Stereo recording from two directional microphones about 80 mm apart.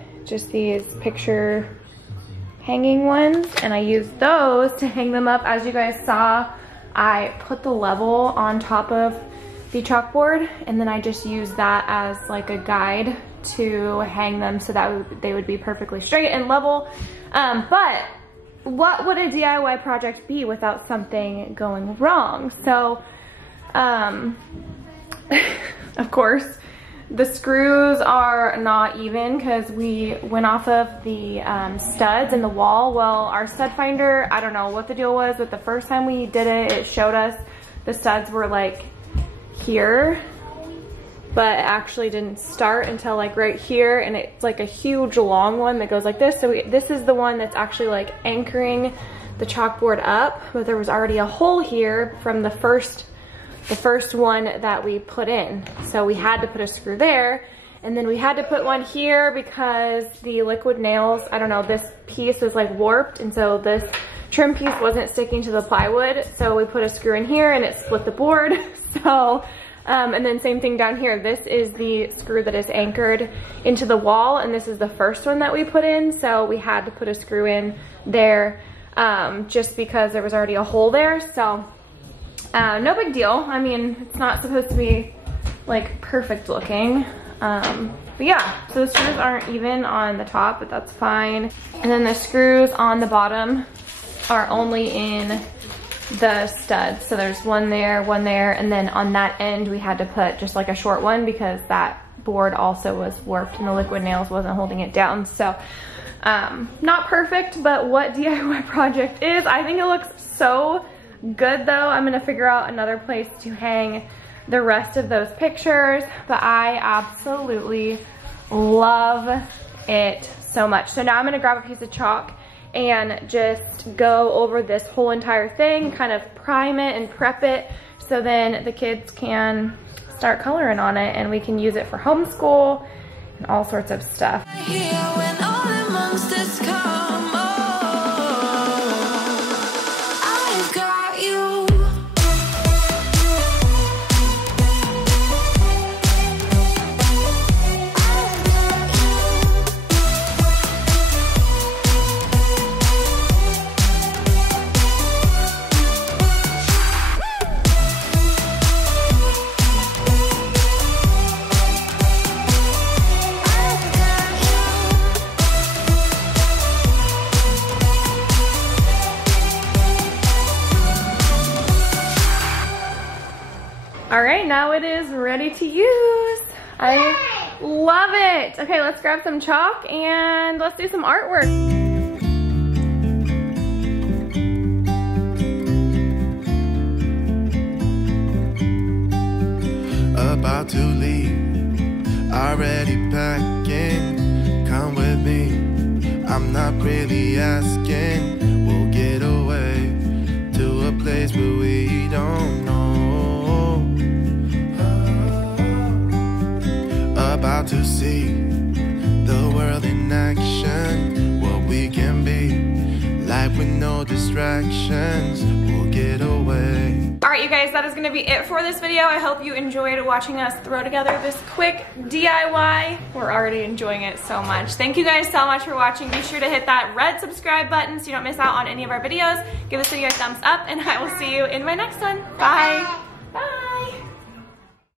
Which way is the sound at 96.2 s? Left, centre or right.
Centre.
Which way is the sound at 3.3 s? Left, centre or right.
Centre.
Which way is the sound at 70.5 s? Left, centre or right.
Right.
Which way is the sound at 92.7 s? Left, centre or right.
Centre.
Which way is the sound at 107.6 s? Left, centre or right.
Centre.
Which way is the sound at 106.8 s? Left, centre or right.
Centre.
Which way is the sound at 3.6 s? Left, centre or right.
Centre.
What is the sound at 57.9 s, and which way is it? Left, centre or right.
A woman's voice, right.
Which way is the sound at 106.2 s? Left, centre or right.
Centre.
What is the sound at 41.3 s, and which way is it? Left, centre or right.
A woman's voice, right.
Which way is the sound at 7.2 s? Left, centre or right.
Centre.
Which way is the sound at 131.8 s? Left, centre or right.
Centre.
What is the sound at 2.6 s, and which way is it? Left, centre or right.
A woman's voice, right.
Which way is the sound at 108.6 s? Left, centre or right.
Right.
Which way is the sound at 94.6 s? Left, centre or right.
Centre.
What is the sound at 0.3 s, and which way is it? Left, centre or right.
A woman's voice, centre.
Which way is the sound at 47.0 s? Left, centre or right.
Right.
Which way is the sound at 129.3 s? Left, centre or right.
Centre.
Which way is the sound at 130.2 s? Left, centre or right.
Centre.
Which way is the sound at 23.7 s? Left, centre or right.
Right.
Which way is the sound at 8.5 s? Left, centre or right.
Centre.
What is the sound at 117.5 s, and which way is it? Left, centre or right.
A woman's voice, right.